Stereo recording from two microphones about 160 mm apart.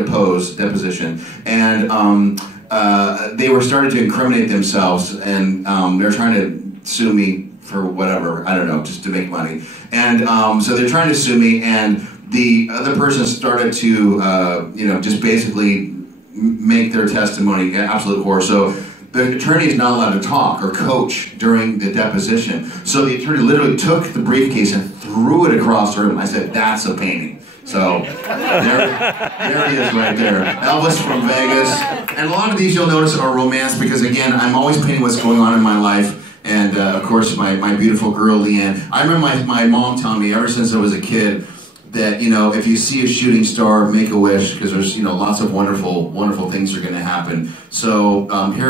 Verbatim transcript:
Depose, deposition, and um, uh, they were starting to incriminate themselves, and um, they're trying to sue me for whatever, I don't know, just to make money. And um, so they're trying to sue me, and the other person started to, uh, you know, just basically make their testimony absolute horror. So the attorney is not allowed to talk or coach during the deposition. So the attorney literally took the briefcase and threw it across the room. I said, that's a painting. So there, there he is right there. Elvis from Vegas. And a lot of these you'll notice are romance because, again, I'm always painting what's going on in my life. And, uh, of course, my, my beautiful girl, Leanne. I remember my, my mom telling me ever since I was a kid that, you know, if you see a shooting star, make a wish, because there's, you know, lots of wonderful, wonderful things are going to happen. So um, here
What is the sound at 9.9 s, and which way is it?
A man's voice, 40° right (ahead or behind).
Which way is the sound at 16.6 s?
40° right (ahead or behind).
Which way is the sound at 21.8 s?
40° right (ahead or behind).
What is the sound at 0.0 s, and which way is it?
Speech, 45° right (ahead or behind).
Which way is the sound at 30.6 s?
40° right (ahead or behind).